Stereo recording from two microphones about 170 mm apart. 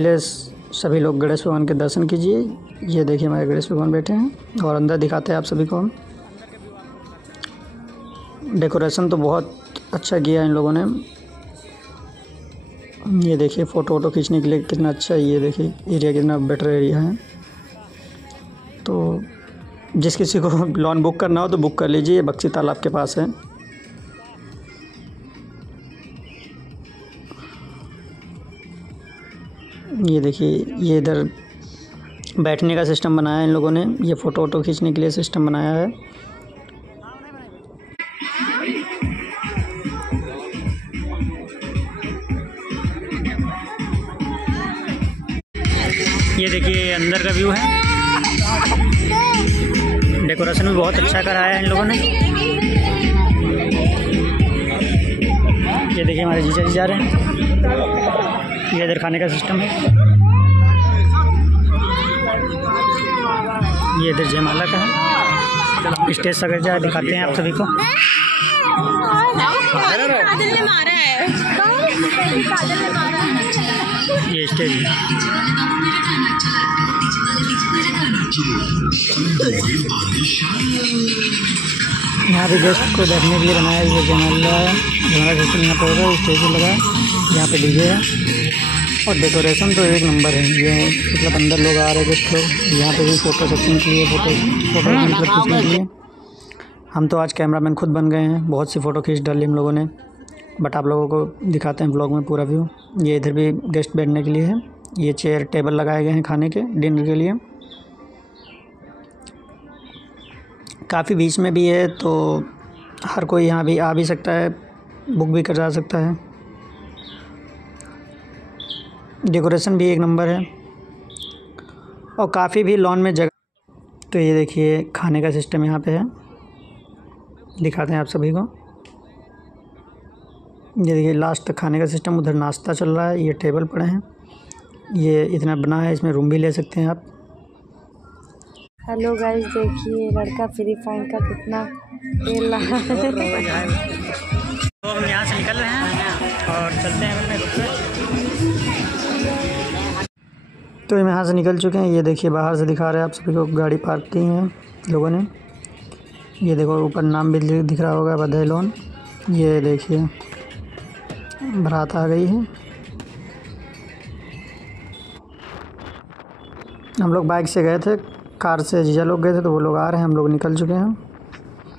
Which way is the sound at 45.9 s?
90° left.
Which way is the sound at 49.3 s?
40° left (ahead or behind).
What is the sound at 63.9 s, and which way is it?
A man's voice, 5° left (ahead or behind).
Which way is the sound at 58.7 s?
5° left (ahead or behind).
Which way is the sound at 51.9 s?
60° left (ahead or behind).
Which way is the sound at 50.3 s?
20° left (ahead or behind).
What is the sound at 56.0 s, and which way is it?
A man's voice, 5° left (ahead or behind).